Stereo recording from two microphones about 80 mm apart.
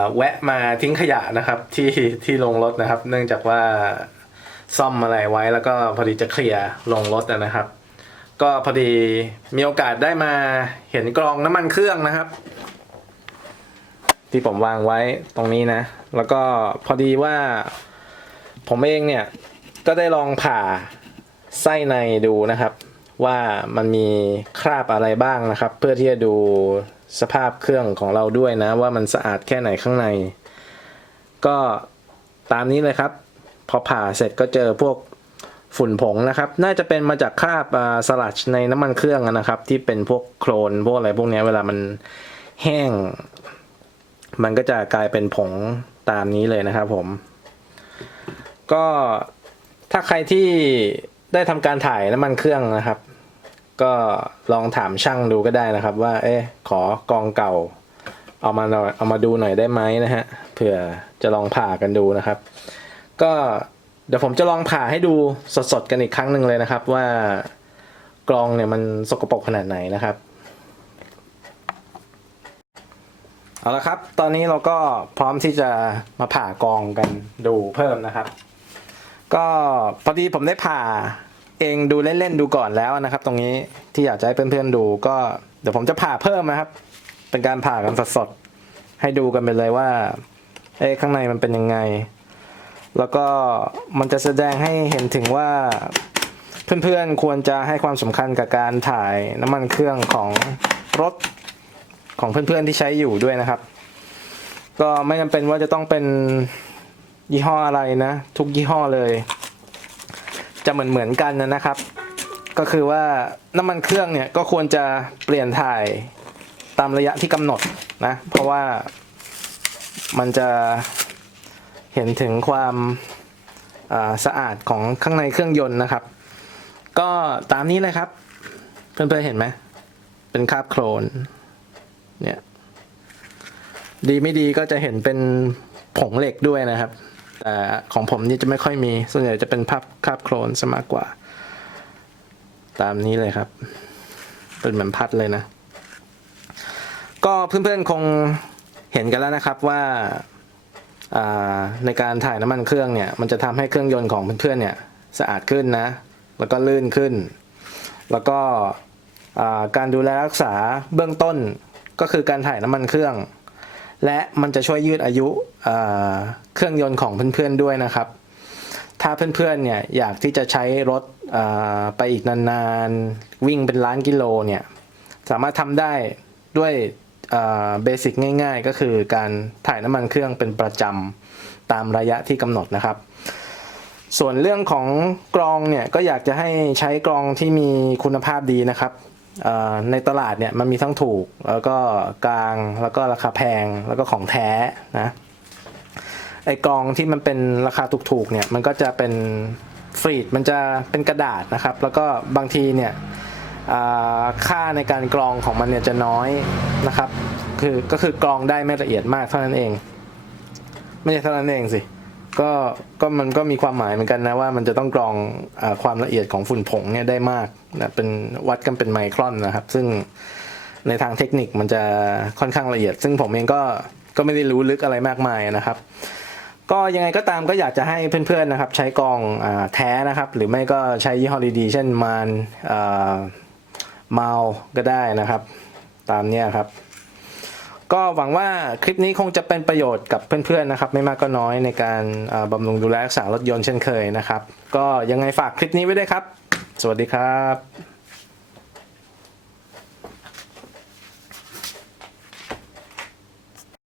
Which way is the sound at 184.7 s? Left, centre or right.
Right.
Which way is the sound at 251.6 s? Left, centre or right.
Right.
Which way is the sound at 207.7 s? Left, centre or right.
Right.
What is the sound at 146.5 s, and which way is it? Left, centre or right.
Speech, right.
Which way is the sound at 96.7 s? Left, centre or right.
Right.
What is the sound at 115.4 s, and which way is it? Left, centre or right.
Speech, right.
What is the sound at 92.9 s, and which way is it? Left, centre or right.
Speech, right.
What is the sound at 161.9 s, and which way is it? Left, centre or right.
Speech, right.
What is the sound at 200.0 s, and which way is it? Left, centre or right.
Speech, right.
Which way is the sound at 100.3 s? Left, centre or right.
Centre.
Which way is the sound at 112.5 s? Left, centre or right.
Right.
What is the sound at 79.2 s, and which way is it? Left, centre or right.
Speech, right.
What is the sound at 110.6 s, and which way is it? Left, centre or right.
A man's voice, right.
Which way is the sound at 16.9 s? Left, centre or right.
Centre.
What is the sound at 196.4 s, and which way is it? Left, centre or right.
Speech, right.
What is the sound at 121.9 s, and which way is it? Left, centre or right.
Speech, right.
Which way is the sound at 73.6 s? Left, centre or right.
Right.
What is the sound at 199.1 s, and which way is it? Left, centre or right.
Speech, right.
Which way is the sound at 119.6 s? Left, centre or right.
Centre.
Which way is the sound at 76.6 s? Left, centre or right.
Right.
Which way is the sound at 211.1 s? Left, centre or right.
Right.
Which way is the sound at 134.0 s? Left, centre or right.
Right.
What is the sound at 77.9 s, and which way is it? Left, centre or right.
Speech, centre.